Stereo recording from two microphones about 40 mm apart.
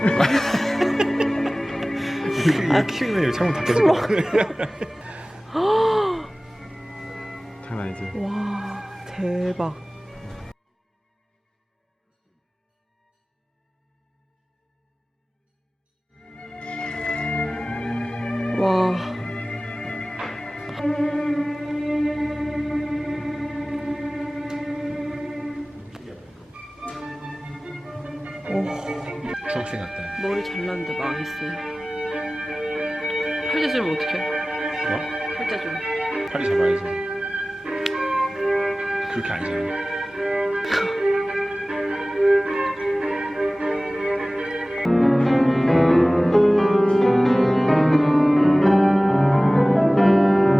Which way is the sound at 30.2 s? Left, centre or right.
Centre.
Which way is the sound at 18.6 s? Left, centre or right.
Centre.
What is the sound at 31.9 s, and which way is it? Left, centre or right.
Music, centre.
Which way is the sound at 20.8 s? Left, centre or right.
Centre.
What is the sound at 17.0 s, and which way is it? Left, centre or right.
Music, left.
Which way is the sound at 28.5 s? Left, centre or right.
Centre.